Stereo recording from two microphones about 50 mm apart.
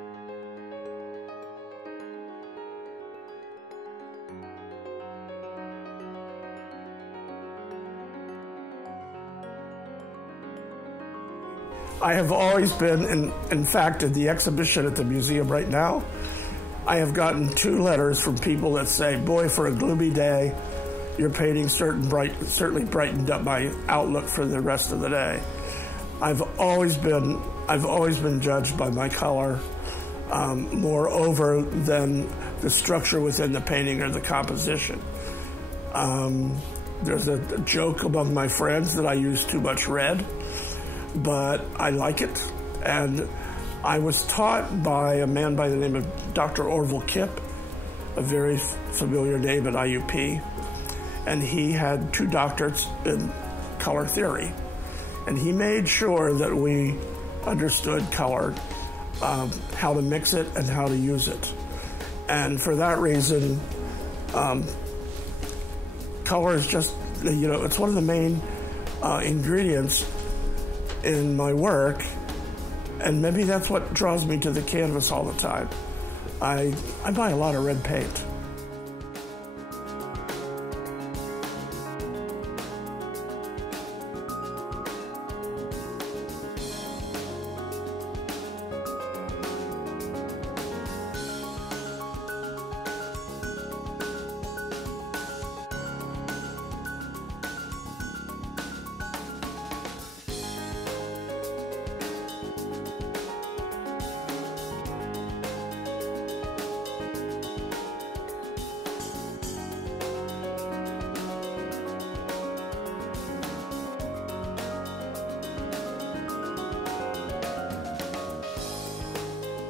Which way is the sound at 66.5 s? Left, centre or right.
Left.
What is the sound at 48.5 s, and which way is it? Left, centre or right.
Speech, left.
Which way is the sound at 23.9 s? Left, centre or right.
Left.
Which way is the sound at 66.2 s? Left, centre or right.
Left.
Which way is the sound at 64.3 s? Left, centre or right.
Left.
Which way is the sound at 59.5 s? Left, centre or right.
Left.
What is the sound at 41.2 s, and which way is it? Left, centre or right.
Speech, left.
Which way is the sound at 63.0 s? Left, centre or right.
Left.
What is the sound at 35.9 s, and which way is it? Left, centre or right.
Speech, left.